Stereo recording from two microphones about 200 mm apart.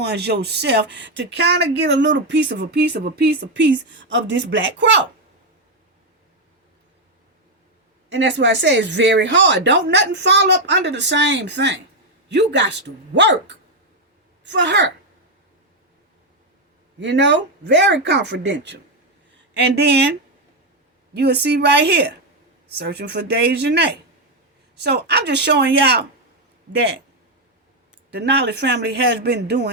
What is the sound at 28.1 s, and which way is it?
Speech, 55° right (ahead or behind).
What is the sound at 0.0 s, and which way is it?
Speech, 55° right (ahead or behind).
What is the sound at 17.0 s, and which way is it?
Speech, 60° right (ahead or behind).